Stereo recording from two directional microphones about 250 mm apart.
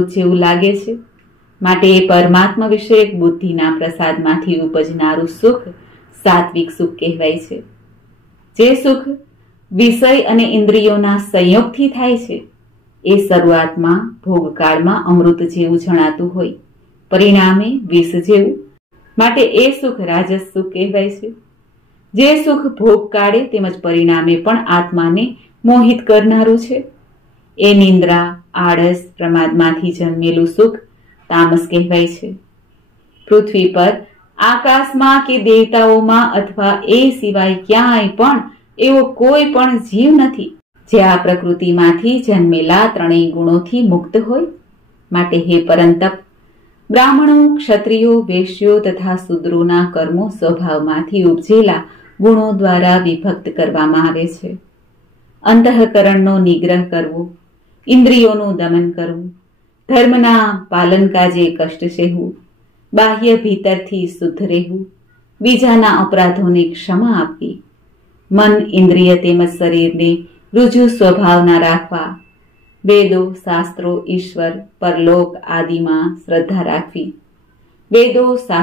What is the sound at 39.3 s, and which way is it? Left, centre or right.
Speech, left.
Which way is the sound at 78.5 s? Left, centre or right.
Left.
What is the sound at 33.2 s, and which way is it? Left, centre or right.
Speech, left.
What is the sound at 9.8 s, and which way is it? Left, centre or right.
Speech, left.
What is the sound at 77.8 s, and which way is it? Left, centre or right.
A man's voice, left.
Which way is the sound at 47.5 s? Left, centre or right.
Left.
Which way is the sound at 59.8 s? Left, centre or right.
Left.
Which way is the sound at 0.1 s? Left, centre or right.
Left.